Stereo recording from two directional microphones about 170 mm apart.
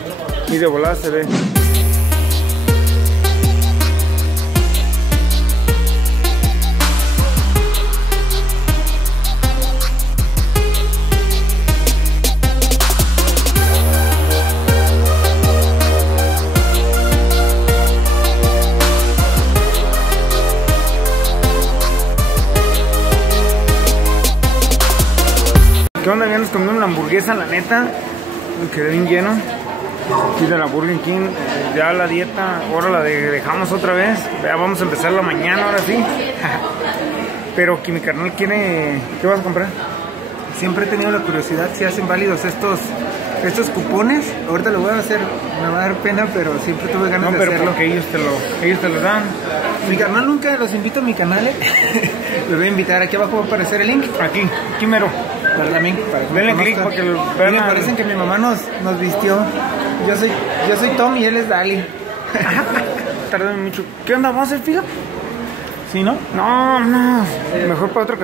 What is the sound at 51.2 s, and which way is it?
A woman's voice, 35° right (ahead or behind).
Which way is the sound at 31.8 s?
Centre (ahead or behind).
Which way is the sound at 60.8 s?
25° right (ahead or behind).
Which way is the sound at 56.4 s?
10° left (ahead or behind).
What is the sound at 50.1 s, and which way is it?
Speech, 25° right (ahead or behind).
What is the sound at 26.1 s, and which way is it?
Speech, 10° right (ahead or behind).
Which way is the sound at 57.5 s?
35° right (ahead or behind).